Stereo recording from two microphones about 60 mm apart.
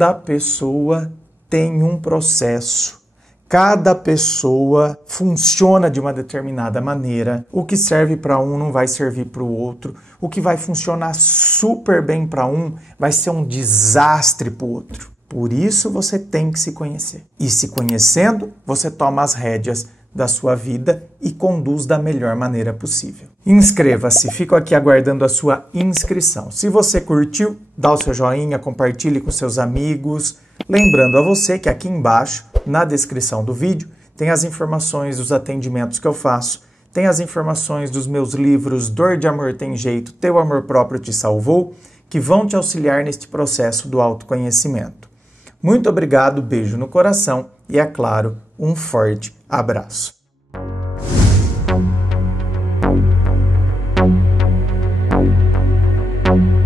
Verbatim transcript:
Cada pessoa tem um processo. Cada pessoa funciona de uma determinada maneira. O que serve para um não vai servir para o outro. O que vai funcionar super bem para um vai ser um desastre para o outro. Por isso você tem que se conhecer. E se conhecendo, você toma as rédeas da sua vida e conduz da melhor maneira possível. Inscreva-se, fico aqui aguardando a sua inscrição. Se você curtiu, dá o seu joinha, compartilhe com seus amigos. Lembrando a você que aqui embaixo, na descrição do vídeo, tem as informações dos atendimentos que eu faço, tem as informações dos meus livros Dor de Amor Tem Jeito, Teu Amor Próprio Te Salvou, que vão te auxiliar neste processo do autoconhecimento. Muito obrigado, beijo no coração e, é claro, um forte abraço.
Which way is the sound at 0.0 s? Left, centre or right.
Centre.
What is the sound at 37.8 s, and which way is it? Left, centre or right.
Speech, centre.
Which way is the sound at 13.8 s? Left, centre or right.
Centre.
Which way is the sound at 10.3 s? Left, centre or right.
Centre.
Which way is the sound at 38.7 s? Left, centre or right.
Centre.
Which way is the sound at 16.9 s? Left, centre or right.
Centre.